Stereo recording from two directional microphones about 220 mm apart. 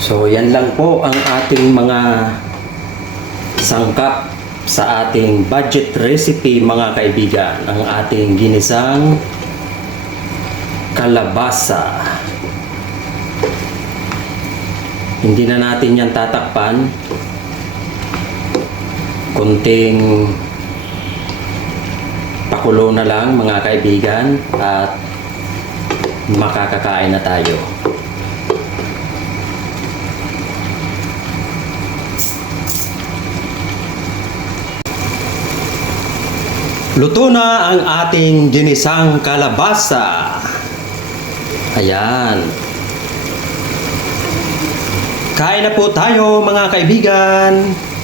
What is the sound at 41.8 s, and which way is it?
A man's voice, 20° left (ahead or behind).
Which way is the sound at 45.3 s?
15° left (ahead or behind).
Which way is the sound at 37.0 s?
15° left (ahead or behind).